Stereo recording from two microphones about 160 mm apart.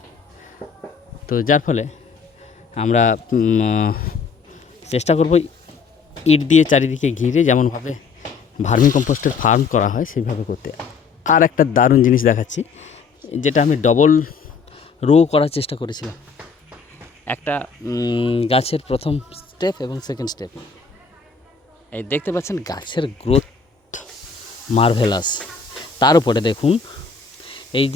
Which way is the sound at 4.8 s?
45° left (ahead or behind).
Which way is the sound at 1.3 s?
60° left (ahead or behind).